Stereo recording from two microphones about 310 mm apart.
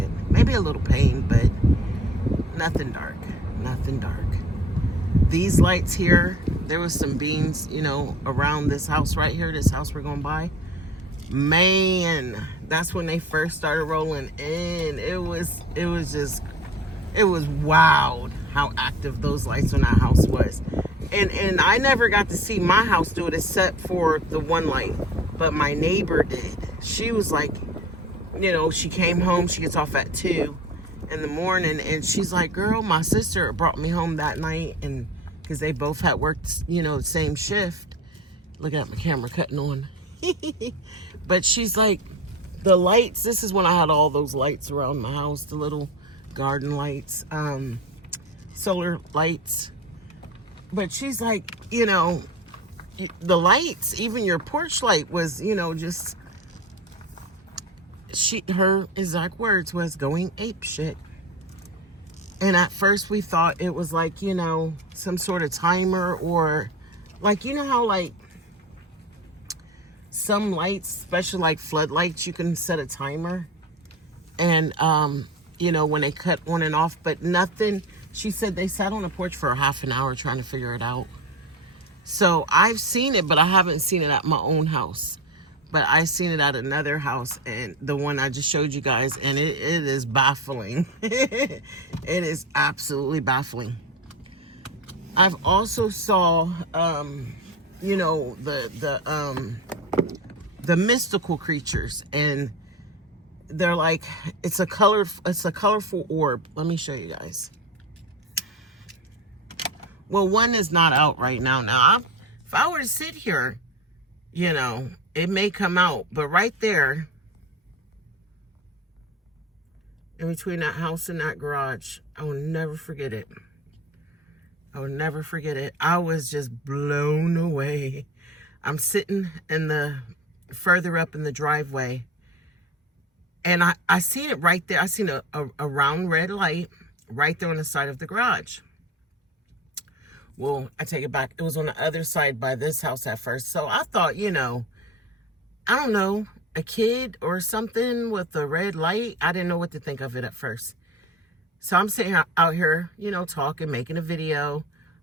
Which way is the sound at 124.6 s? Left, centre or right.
Centre.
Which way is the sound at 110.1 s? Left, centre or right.
Centre.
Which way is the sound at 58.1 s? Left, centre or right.
Centre.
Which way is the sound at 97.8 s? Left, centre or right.
Centre.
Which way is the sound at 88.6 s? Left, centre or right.
Centre.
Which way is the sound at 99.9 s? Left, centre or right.
Centre.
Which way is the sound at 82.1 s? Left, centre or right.
Centre.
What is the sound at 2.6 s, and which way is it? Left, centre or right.
Speech, centre.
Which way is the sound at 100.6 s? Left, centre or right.
Centre.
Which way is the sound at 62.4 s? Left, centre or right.
Centre.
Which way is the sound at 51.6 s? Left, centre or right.
Centre.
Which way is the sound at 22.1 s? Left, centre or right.
Centre.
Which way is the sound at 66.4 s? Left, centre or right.
Centre.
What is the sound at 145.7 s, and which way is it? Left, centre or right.
Speech, centre.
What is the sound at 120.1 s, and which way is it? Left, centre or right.
Speech, centre.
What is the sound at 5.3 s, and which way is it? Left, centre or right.
Speech, centre.